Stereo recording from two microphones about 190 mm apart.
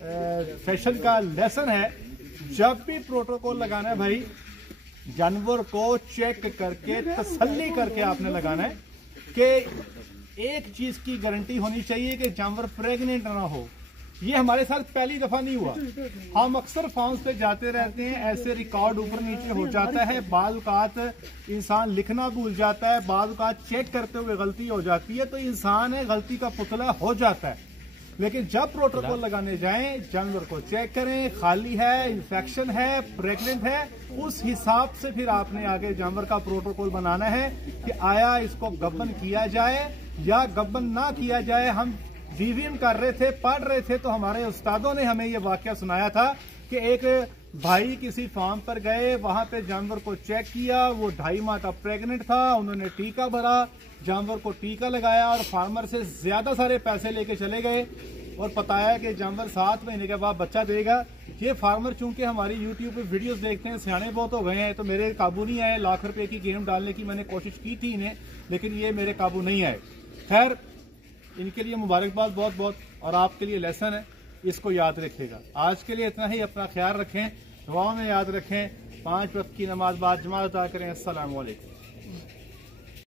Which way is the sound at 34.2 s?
20° right (ahead or behind).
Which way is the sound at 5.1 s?
20° right (ahead or behind).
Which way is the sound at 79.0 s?
40° right (ahead or behind).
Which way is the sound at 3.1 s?
20° right (ahead or behind).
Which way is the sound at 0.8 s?
20° right (ahead or behind).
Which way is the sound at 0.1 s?
25° right (ahead or behind).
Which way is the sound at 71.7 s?
30° right (ahead or behind).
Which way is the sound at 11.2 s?
20° right (ahead or behind).